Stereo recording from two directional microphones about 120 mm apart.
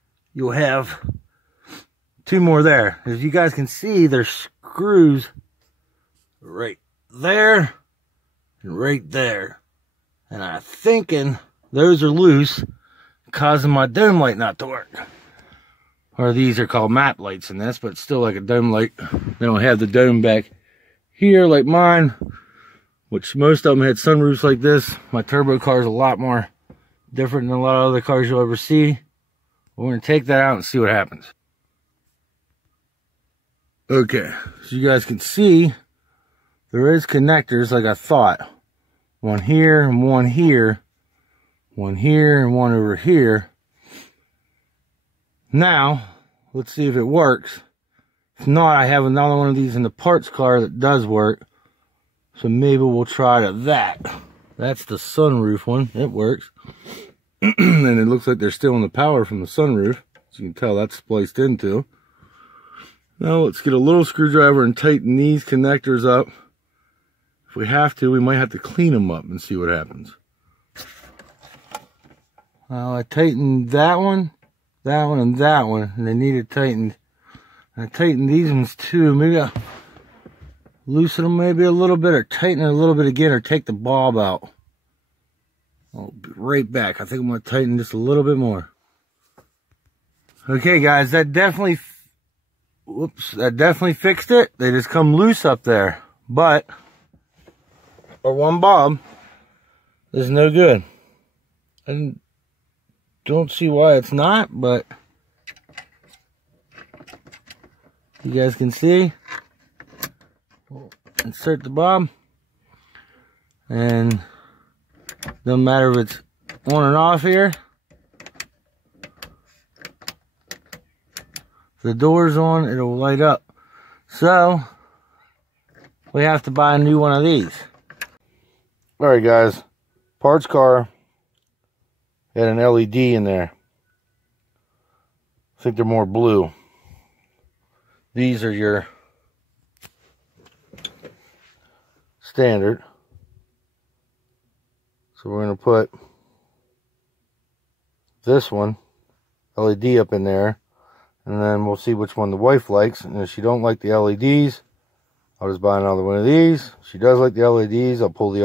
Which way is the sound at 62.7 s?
50° right (ahead or behind).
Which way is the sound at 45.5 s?
40° right (ahead or behind).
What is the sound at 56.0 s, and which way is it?
Speech, 50° right (ahead or behind).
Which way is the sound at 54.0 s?
55° right (ahead or behind).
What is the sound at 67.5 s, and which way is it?
Speech, 45° right (ahead or behind).